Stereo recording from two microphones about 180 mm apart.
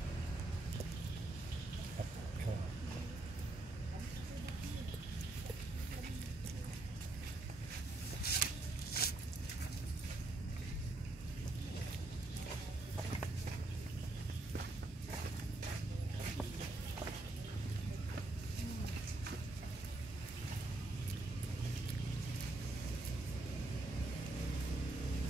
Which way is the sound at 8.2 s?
60° left (ahead or behind).